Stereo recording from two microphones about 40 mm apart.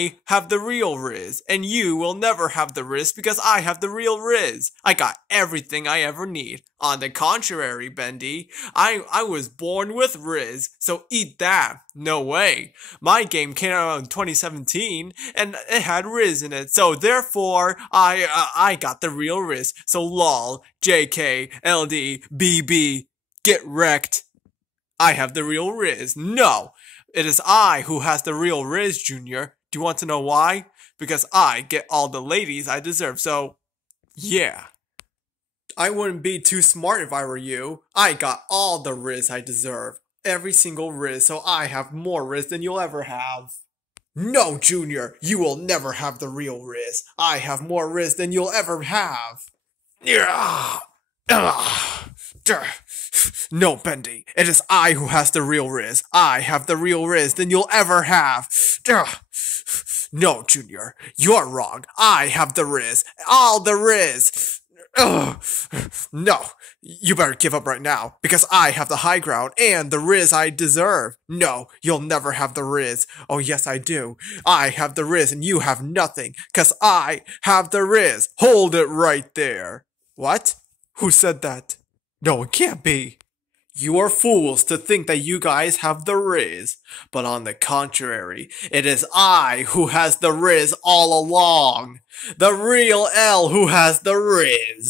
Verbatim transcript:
have the real Riz, and you will never have the Riz because I have the real Riz. I got everything I ever need. On the contrary, Bendy, I, I was born with Riz, so eat that. No way. My game came out in twenty seventeen, and it had Riz in it, so therefore, I, uh, I got the real Riz. So lol, J K, L D, B B, get wrecked. I have the real Riz. No, it is I who has the real Riz, Junior. Do you want to know why? Because I get all the ladies I deserve, so yeah. I wouldn't be too smart if I were you. I got all the Riz I deserve. Every single Riz, so I have more Riz than you'll ever have. No, Junior, you will never have the real Riz. I have more Riz than you'll ever have. No, Bendy, it is I who has the real Riz. I have the real Riz than you'll ever have. No, Junior, you're wrong. I have the Riz. All the Riz. Ugh. No, you better give up right now, because I have the high ground and the Riz I deserve. No, you'll never have the Riz. Oh yes I do. I have the Riz and you have nothing, cause I have the Riz. Hold it right there. What? Who said that? No, it can't be. You are fools to think that you guys have the Riz, but on the contrary, it is I who has the Riz all along. The real L who has the Riz.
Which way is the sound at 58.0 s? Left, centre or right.
Left.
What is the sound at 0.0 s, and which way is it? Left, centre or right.
Speech, centre.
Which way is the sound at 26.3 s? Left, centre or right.
Centre.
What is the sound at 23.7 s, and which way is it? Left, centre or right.
Speech, right.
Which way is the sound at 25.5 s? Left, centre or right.
Right.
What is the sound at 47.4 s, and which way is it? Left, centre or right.
Speech, right.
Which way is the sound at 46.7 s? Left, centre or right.
Right.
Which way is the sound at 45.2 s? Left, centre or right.
Centre.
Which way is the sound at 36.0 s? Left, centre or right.
Centre.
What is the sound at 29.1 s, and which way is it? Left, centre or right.
Speech, centre.